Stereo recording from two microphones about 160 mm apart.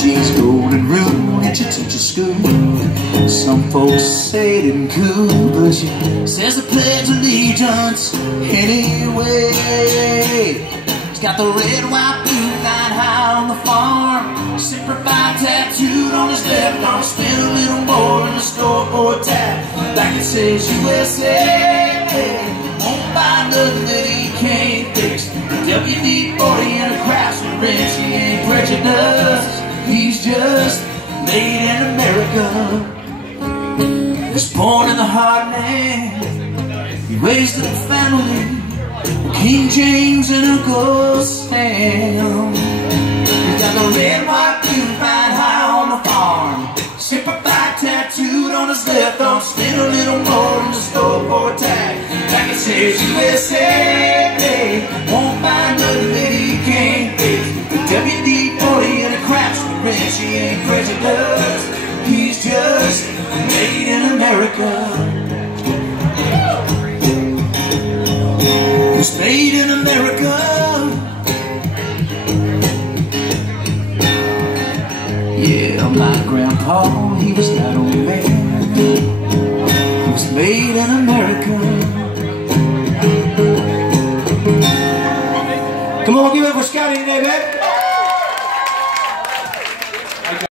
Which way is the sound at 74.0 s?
30° right (ahead or behind).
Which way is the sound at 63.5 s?
35° right (ahead or behind).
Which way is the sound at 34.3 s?
35° right (ahead or behind).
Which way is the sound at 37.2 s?
35° right (ahead or behind).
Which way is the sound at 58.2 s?
15° right (ahead or behind).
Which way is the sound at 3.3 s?
35° right (ahead or behind).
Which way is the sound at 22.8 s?
35° right (ahead or behind).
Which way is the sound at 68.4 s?
40° right (ahead or behind).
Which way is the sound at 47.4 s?
35° right (ahead or behind).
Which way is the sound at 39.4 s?
35° right (ahead or behind).